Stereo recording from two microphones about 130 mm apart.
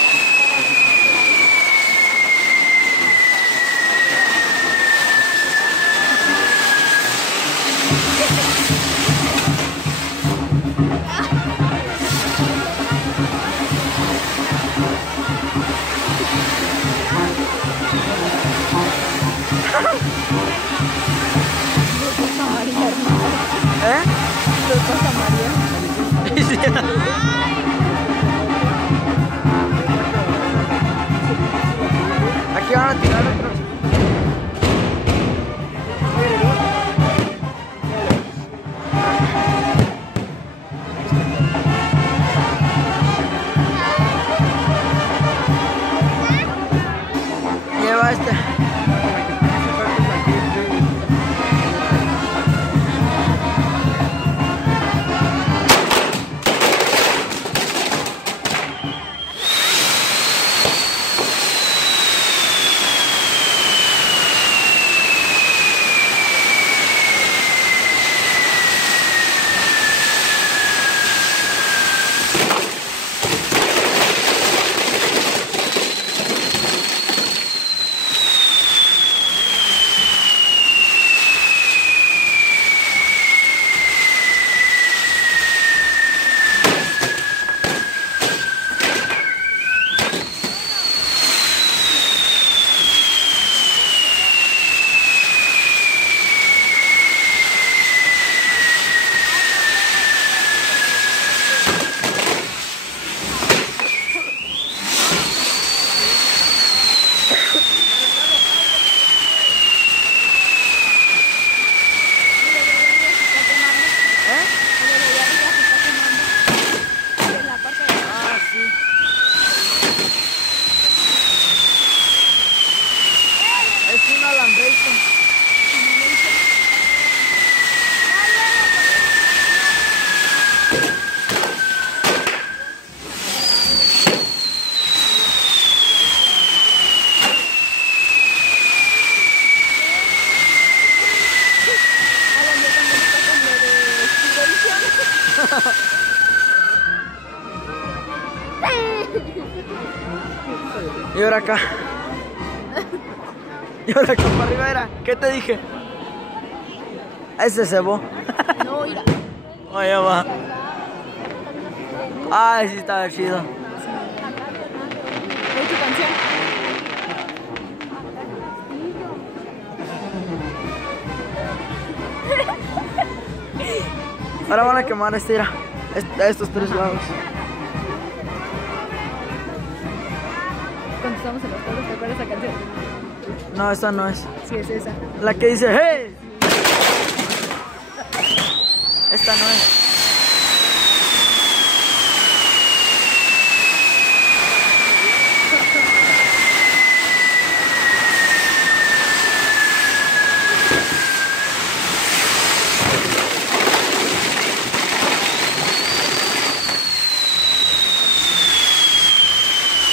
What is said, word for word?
Aquí van a tirar otros. Lleva este. Y ahora acá. Y ahora acá para arriba era. ¿Qué te dije? Ese cebó. No, mira. Oye, va. Ay, sí estaba chido. ¿Es tu canción? Ahora van a quemar este, mira. Est estos tres lados. Cuando estamos en los toros, ¿te acuerdas esa canción? No, esa no es. Sí, es esa. La que dice ¡hey! Esta no es.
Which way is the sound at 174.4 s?
20° left (ahead or behind).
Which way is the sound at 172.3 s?
15° left (ahead or behind).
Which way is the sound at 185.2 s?
15° left (ahead or behind).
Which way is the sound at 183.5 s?
25° left (ahead or behind).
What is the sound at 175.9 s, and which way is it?
Speech, centre (ahead or behind).